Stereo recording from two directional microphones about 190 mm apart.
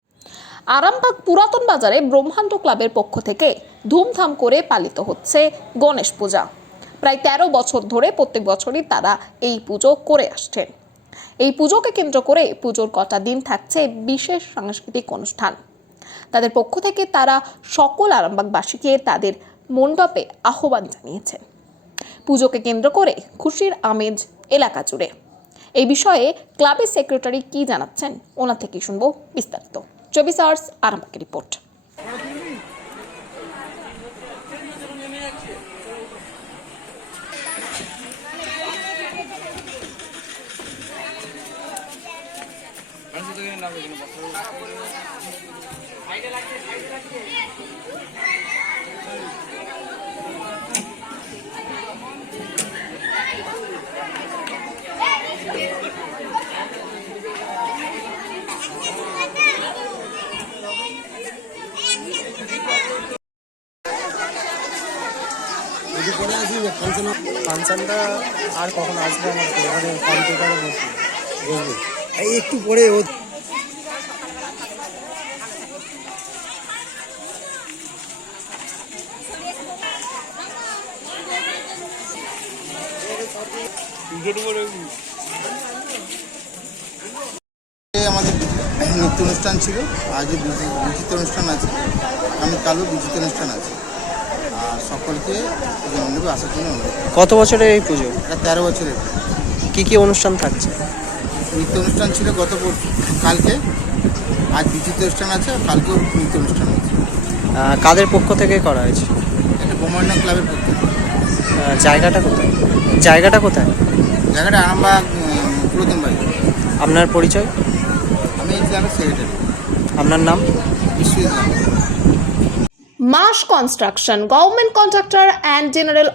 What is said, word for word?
আরামবাগ পুরাতন বাজারে ব্রহ্মাণ্ড ক্লাবের পক্ষ থেকে ধুমধাম করে পালিত হচ্ছে গণেশ পূজা। প্রায় তেরো বছর ধরে প্রত্যেক বছরই তারা এই পুজো করে আসছেন। এই পুজোকে কেন্দ্র করে পুজোর কটা দিন থাকছে বিশেষ সাংস্কৃতিক অনুষ্ঠান। তাদের পক্ষ থেকে তারা সকল আরামবাগবাসীকে তাদের মণ্ডপে আহ্বান জানিয়েছেন। পুজোকে কেন্দ্র করে খুশির আমেজ এলাকা জুড়ে। এই বিষয়ে ক্লাবের সেক্রেটারি কি জানাচ্ছেন ওনার থেকে শুনবো বিস্তারিত। চব্বিশ আওয়ার্স আরামবাগের রিপোর্ট। ফাংশনটা আর কখন আসবে আমাকে এখানে ফোন পে করে বলছি বুঝলি এই একটু পরে ও আমাদের নৃত্য অনুষ্ঠান ছিল, আজ বিচিত্র অনুষ্ঠান আছে, আমি কালও বিচিত্র অনুষ্ঠান আছে। আর সকলকে মণ্ডপে আসার জন্য অনুরোধ। কত বছরের এই পুজো? এটা তেরো বছরের। কি কি অনুষ্ঠান থাকছে? নৃত্য অনুষ্ঠান ছিল গত কালকে, আজ বিচিত্র অনুষ্ঠান আছে, কালকেও নৃত্য অনুষ্ঠান আছে। কাদের পক্ষ থেকে করা হয়েছে? এটা ব্রহ্মাণ্ড ক্লাবের পক্ষ থেকে। জায়গাটা কোথায়? জায়গাটা কোথায়? জায়গাটা আরামবাগ পুরাতন বাড়ি। আপনার পরিচয়? আমি ক্লাবের সেক্রেটারি। আপনার নাম? বিশ্বজিৎ। মাস construction, government contractor and general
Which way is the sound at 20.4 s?
5° right (ahead or behind).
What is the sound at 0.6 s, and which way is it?
A woman's voice, 25° right (ahead or behind).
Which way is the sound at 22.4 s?
20° right (ahead or behind).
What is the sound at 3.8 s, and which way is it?
A woman's voice, 25° right (ahead or behind).